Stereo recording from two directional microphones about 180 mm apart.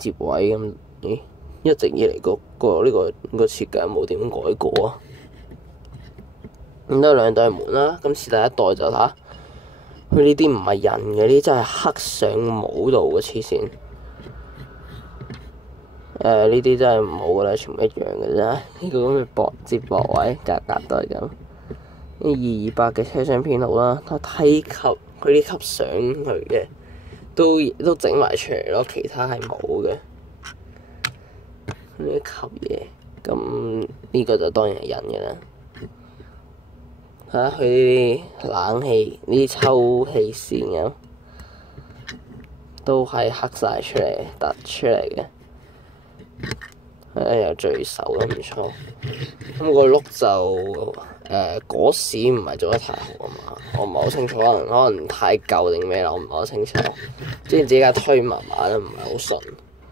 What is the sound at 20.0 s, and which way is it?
Speech, 20° right (ahead or behind).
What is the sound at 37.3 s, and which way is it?
Speech, 60° right (ahead or behind).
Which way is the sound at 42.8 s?
30° right (ahead or behind).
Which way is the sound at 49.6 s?
50° right (ahead or behind).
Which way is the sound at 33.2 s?
45° right (ahead or behind).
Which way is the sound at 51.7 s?
45° right (ahead or behind).